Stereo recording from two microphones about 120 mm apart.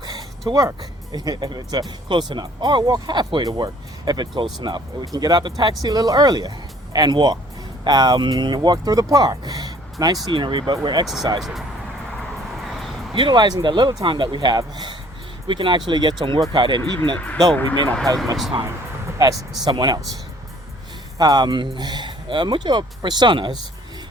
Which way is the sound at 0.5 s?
30° right (ahead or behind).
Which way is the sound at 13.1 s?
40° right (ahead or behind).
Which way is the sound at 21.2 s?
35° right (ahead or behind).